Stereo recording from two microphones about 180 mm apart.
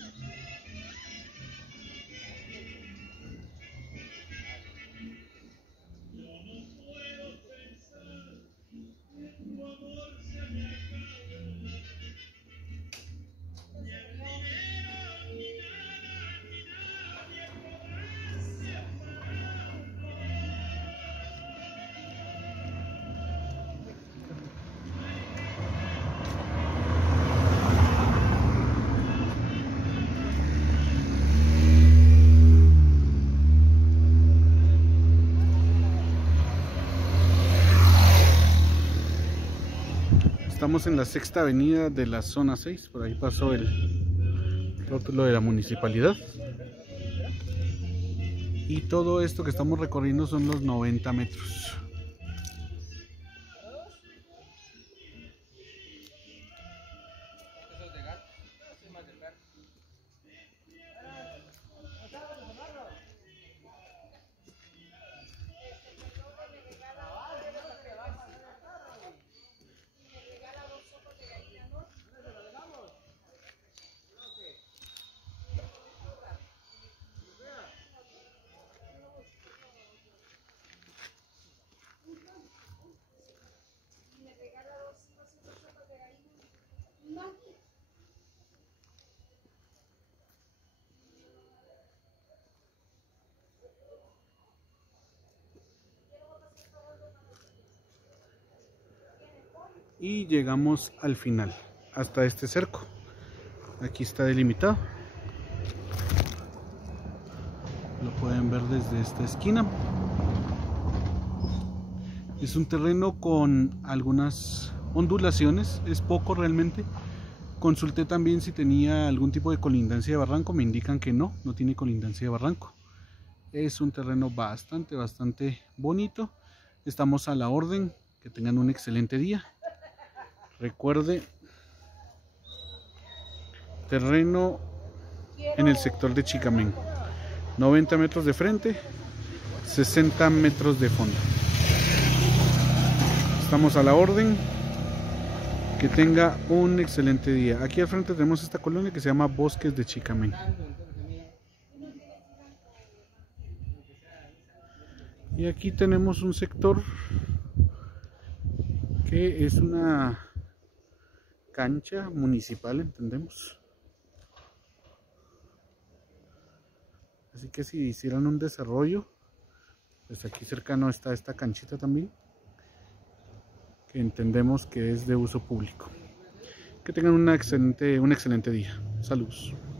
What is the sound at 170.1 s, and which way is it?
Speech, 10° right (ahead or behind).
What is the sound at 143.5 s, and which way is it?
Speech, centre (ahead or behind).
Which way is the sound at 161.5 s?
10° right (ahead or behind).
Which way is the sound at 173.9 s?
15° right (ahead or behind).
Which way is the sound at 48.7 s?
Centre (ahead or behind).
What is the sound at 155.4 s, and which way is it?
Speech, 10° right (ahead or behind).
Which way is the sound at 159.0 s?
10° right (ahead or behind).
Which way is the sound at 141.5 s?
50° left (ahead or behind).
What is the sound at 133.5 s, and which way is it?
Speech, 5° left (ahead or behind).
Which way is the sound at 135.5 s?
Centre (ahead or behind).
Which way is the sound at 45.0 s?
10° right (ahead or behind).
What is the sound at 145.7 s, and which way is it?
Speech, 5° left (ahead or behind).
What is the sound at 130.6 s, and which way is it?
Speech, 5° right (ahead or behind).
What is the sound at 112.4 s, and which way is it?
Speech, centre (ahead or behind).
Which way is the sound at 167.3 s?
15° right (ahead or behind).